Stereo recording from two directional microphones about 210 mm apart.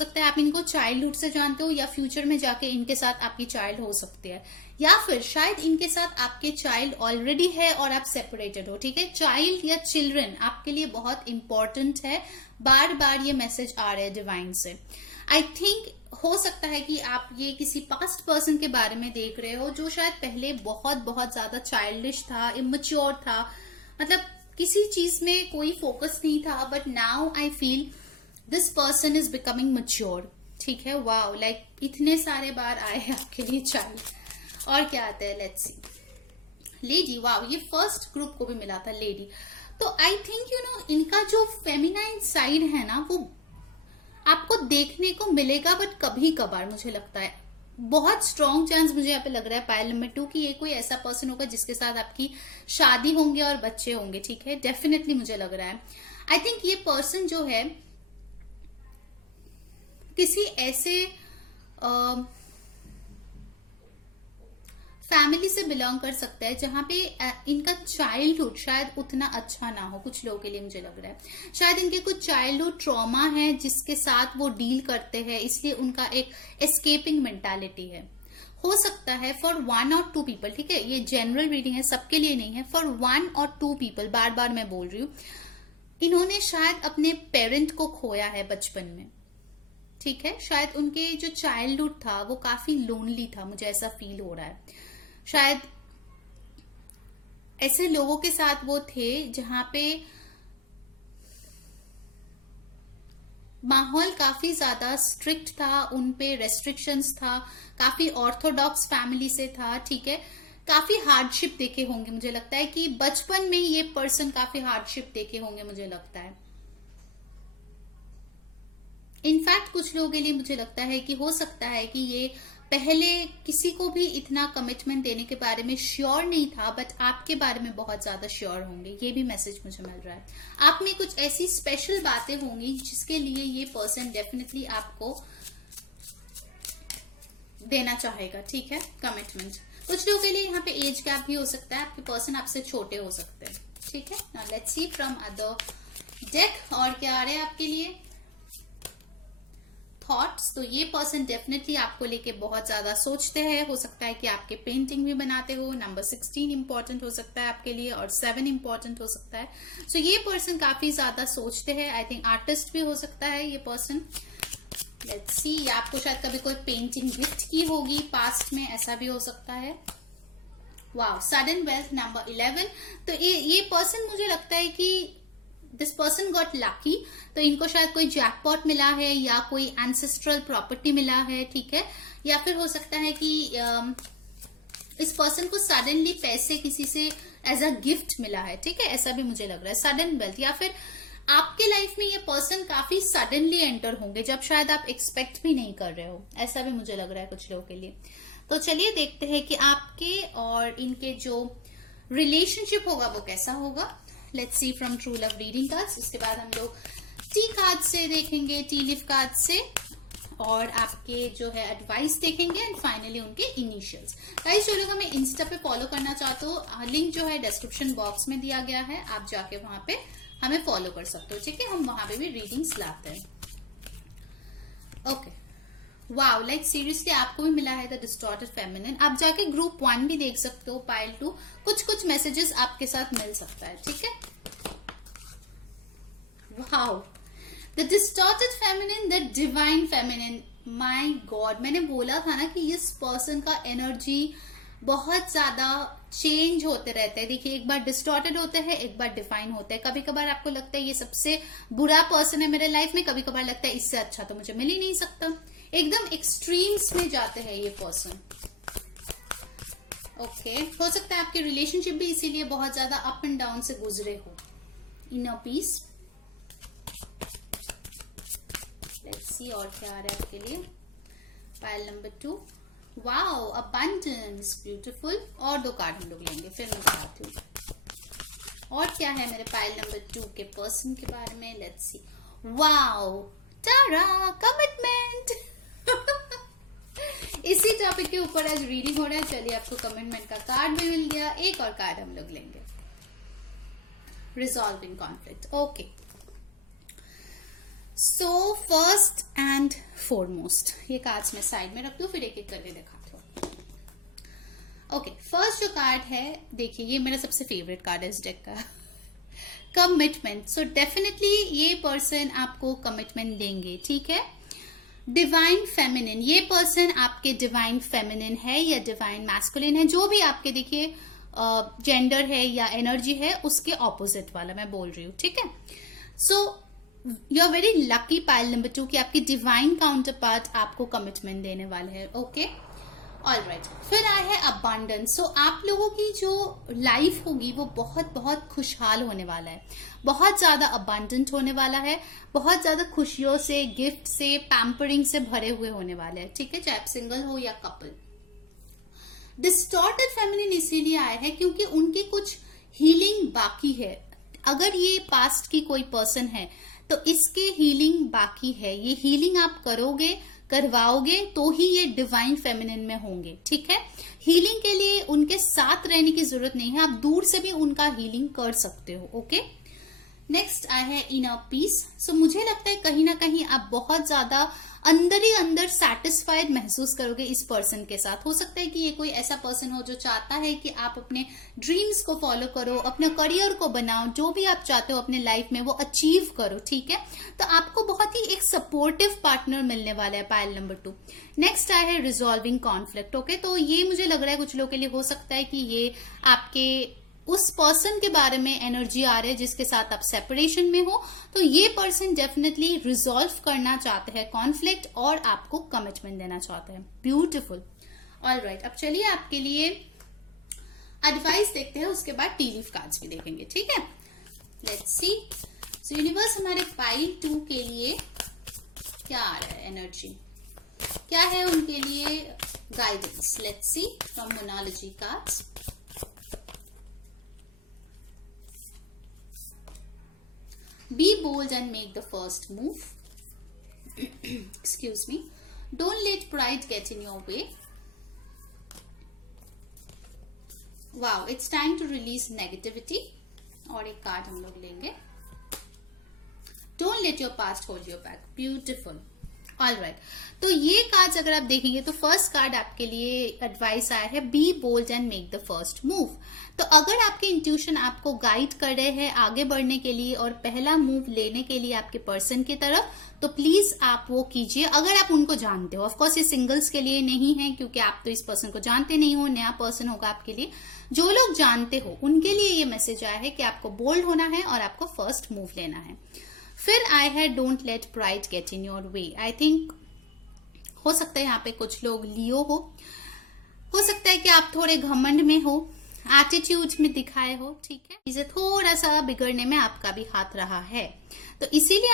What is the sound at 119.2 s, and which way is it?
A woman's voice, 45° left (ahead or behind).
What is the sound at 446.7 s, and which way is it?
A woman's voice, 50° left (ahead or behind).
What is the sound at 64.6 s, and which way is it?
A woman's voice, 45° left (ahead or behind).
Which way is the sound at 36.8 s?
50° left (ahead or behind).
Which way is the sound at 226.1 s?
50° left (ahead or behind).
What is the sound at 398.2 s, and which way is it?
A woman's voice, 35° left (ahead or behind).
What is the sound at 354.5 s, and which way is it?
A woman's voice, 35° left (ahead or behind).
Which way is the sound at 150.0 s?
50° left (ahead or behind).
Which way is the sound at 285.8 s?
50° left (ahead or behind).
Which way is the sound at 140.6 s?
50° left (ahead or behind).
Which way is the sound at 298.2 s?
45° left (ahead or behind).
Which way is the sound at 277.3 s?
25° left (ahead or behind).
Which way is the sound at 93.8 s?
45° left (ahead or behind).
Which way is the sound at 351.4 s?
50° left (ahead or behind).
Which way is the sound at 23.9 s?
45° left (ahead or behind).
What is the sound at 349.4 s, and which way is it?
A woman's voice, 50° left (ahead or behind).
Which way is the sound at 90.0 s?
45° left (ahead or behind).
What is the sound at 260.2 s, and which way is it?
A woman's voice, 50° left (ahead or behind).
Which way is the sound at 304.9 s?
50° left (ahead or behind).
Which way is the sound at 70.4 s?
45° left (ahead or behind).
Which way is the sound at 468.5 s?
40° left (ahead or behind).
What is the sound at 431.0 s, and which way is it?
A woman's voice, 50° left (ahead or behind).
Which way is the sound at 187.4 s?
50° left (ahead or behind).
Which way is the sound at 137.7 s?
50° left (ahead or behind).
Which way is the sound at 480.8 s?
40° left (ahead or behind).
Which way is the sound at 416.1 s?
50° left (ahead or behind).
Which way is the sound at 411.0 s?
50° left (ahead or behind).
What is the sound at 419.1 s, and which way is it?
A woman's voice, 50° left (ahead or behind).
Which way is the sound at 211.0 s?
50° left (ahead or behind).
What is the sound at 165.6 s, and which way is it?
A woman's voice, 50° left (ahead or behind).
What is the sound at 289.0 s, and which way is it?
A woman's voice, 45° left (ahead or behind).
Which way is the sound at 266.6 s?
25° left (ahead or behind).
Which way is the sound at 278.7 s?
45° left (ahead or behind).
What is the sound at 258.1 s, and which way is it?
Shuffling cards, 30° left (ahead or behind).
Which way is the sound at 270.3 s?
45° left (ahead or behind).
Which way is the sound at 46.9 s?
45° left (ahead or behind).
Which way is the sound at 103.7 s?
45° left (ahead or behind).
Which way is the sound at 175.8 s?
50° left (ahead or behind).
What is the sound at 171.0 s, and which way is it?
A woman's voice, 50° left (ahead or behind).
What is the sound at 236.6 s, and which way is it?
A woman's voice, 50° left (ahead or behind).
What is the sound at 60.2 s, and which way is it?
A woman's voice, 50° left (ahead or behind).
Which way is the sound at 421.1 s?
50° left (ahead or behind).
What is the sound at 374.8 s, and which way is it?
Speech, 35° left (ahead or behind).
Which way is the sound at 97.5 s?
45° left (ahead or behind).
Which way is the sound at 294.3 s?
50° left (ahead or behind).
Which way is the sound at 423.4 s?
50° left (ahead or behind).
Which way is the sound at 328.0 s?
40° left (ahead or behind).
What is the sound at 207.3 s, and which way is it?
A woman's voice, 50° left (ahead or behind).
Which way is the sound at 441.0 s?
50° left (ahead or behind).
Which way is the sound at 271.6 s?
50° left (ahead or behind).